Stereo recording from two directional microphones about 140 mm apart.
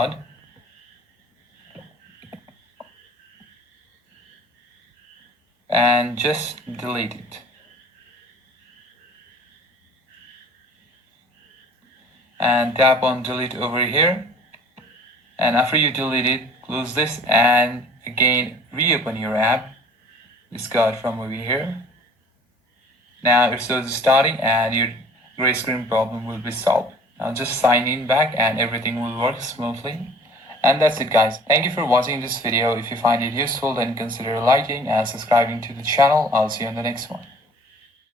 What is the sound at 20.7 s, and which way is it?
Speech, 15° right (ahead or behind).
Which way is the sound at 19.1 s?
15° right (ahead or behind).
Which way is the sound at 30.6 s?
20° right (ahead or behind).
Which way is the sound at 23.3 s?
15° right (ahead or behind).